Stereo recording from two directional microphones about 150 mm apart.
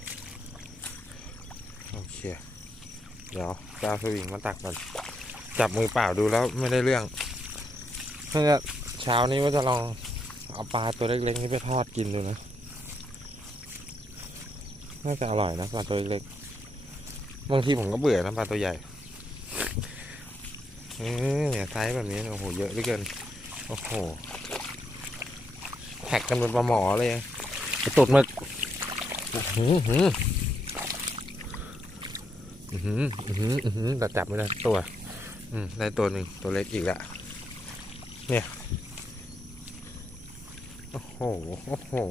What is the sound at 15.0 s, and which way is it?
Speech, 45° right (ahead or behind).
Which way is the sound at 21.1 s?
5° right (ahead or behind).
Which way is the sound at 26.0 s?
5° right (ahead or behind).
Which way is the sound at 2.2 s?
10° left (ahead or behind).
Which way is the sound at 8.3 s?
25° right (ahead or behind).